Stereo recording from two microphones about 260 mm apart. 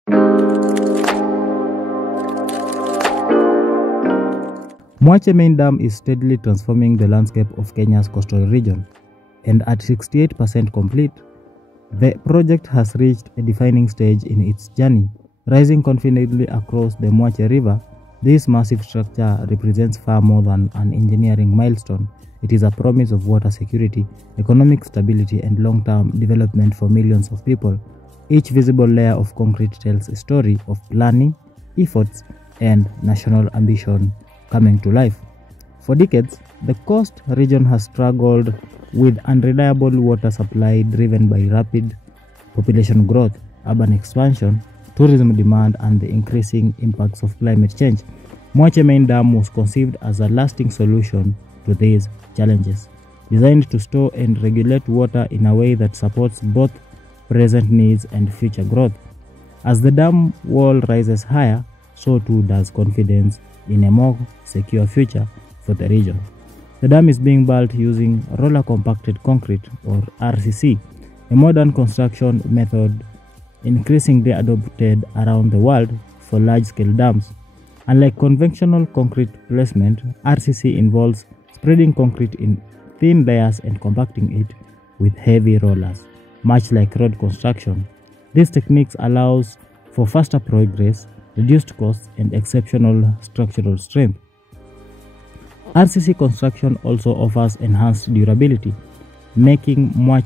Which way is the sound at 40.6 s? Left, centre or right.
Centre.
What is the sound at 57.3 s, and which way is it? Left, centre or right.
Speech, centre.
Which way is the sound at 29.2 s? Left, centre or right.
Left.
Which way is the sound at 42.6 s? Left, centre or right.
Left.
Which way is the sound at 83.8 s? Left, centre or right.
Left.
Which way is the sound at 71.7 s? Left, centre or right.
Left.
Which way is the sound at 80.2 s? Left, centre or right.
Centre.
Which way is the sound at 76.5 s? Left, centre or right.
Centre.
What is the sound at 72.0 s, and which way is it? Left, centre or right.
Speech, centre.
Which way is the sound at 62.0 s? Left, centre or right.
Left.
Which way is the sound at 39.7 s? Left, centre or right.
Left.